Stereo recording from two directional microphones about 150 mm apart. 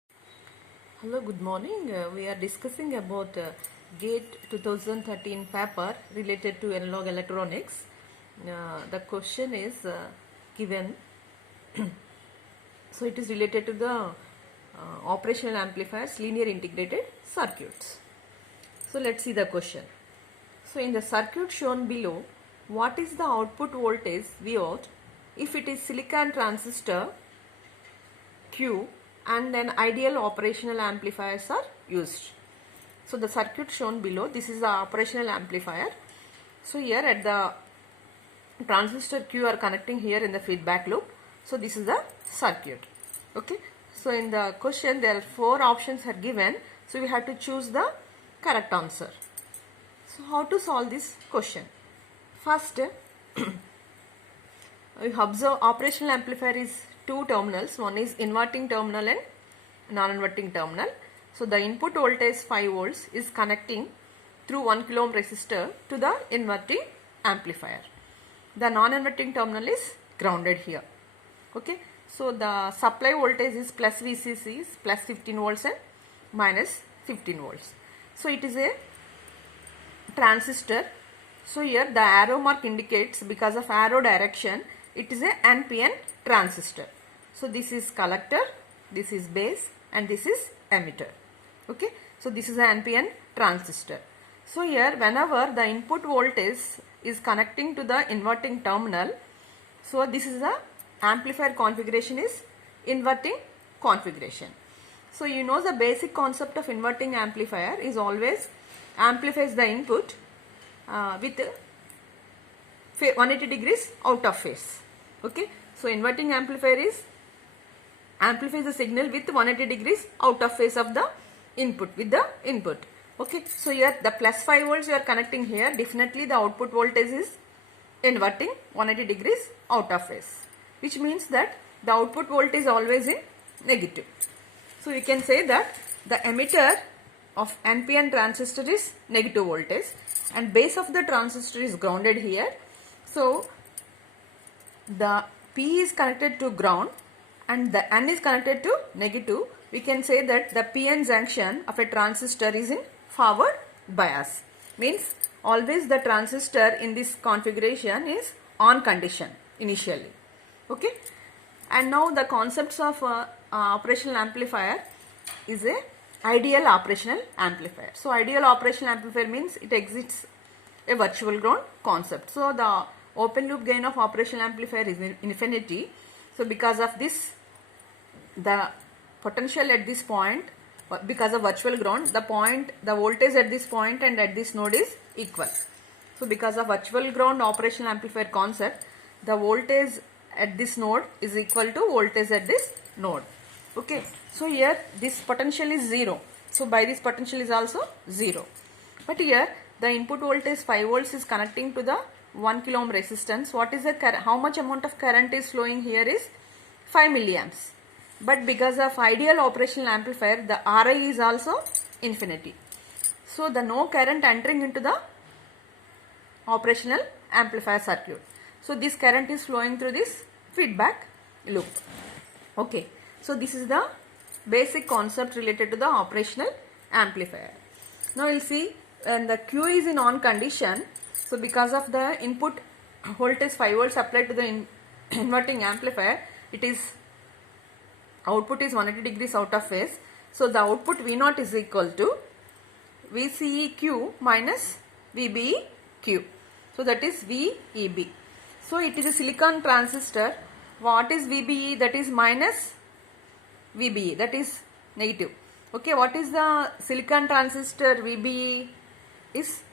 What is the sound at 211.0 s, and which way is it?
Speech, 30° right (ahead or behind).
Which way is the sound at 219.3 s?
35° right (ahead or behind).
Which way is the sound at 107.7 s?
25° right (ahead or behind).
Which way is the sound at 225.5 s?
10° right (ahead or behind).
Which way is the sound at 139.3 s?
20° right (ahead or behind).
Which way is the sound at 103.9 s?
25° right (ahead or behind).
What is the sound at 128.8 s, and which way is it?
A woman's voice, 30° right (ahead or behind).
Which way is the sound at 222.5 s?
15° right (ahead or behind).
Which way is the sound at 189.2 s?
25° right (ahead or behind).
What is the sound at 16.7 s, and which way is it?
A woman's voice, 15° right (ahead or behind).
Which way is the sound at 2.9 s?
10° right (ahead or behind).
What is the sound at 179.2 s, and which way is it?
A woman's voice, 15° right (ahead or behind).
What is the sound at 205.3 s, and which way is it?
Speech, 30° right (ahead or behind).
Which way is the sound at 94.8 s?
15° right (ahead or behind).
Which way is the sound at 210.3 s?
20° right (ahead or behind).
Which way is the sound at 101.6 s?
25° right (ahead or behind).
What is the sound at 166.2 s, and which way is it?
Speech, 15° right (ahead or behind).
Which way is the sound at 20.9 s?
10° right (ahead or behind).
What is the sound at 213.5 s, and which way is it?
Speech, 25° right (ahead or behind).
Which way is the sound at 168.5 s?
20° right (ahead or behind).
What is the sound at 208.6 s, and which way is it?
Speech, 30° right (ahead or behind).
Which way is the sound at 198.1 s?
35° right (ahead or behind).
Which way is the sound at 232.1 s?
30° right (ahead or behind).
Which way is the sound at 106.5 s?
15° right (ahead or behind).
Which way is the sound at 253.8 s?
30° right (ahead or behind).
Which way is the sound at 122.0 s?
25° right (ahead or behind).